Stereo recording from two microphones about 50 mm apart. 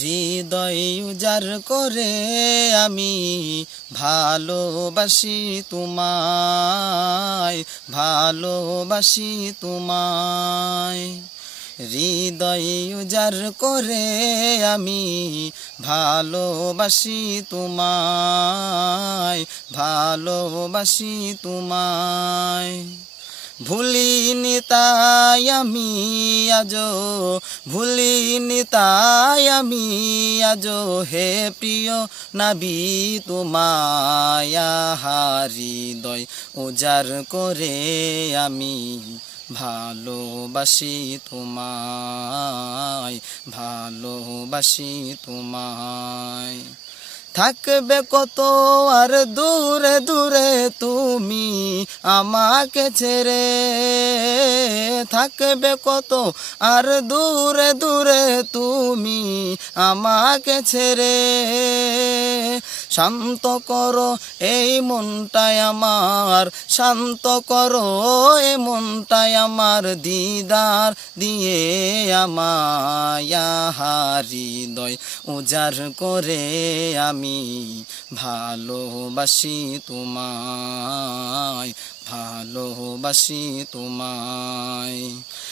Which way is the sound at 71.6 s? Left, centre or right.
Centre.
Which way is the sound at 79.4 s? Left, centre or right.
Centre.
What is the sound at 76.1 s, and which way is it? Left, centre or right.
Mantra, centre.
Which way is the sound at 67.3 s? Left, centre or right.
Centre.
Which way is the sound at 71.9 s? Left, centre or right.
Centre.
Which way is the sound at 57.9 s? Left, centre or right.
Centre.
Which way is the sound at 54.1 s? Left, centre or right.
Centre.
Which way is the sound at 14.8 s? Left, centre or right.
Centre.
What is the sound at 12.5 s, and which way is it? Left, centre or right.
Mantra, centre.